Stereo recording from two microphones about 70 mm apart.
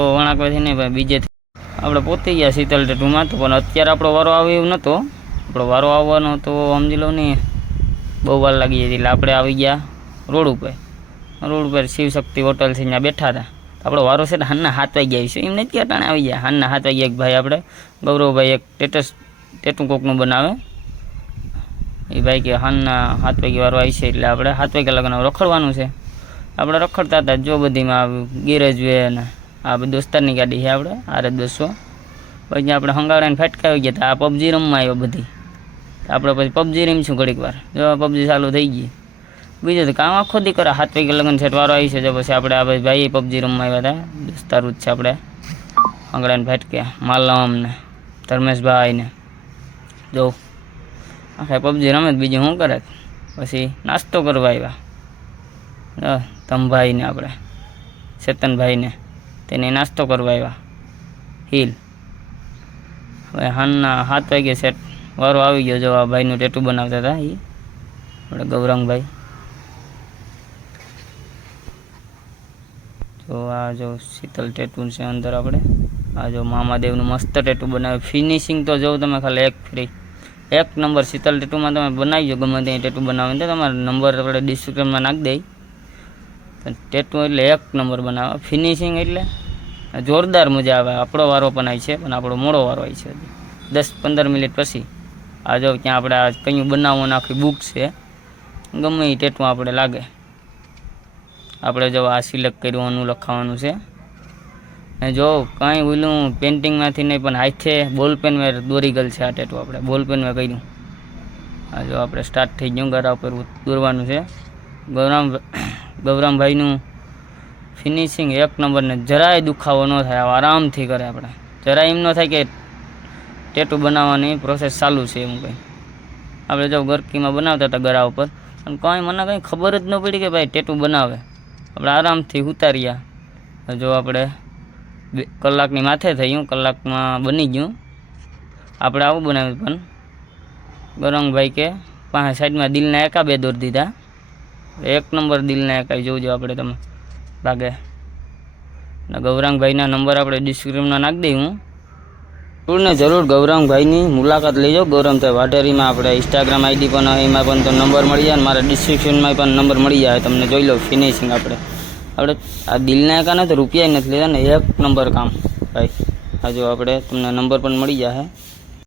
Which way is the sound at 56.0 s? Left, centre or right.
Centre.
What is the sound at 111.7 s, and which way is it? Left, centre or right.
Speech, centre.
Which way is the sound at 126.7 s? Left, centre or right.
Centre.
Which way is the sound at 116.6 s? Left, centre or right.
Centre.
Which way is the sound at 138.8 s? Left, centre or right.
Centre.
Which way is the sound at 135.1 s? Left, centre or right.
Centre.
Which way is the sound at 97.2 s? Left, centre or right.
Centre.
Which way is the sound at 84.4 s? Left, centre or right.
Centre.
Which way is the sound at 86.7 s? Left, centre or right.
Centre.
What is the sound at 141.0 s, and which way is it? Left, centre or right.
Speech, centre.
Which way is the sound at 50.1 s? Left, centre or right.
Centre.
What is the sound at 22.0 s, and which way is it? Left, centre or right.
Speech, right.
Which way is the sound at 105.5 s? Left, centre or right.
Right.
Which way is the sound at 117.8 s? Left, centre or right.
Centre.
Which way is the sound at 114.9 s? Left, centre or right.
Centre.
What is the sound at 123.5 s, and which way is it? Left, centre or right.
Speech, right.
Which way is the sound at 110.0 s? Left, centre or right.
Centre.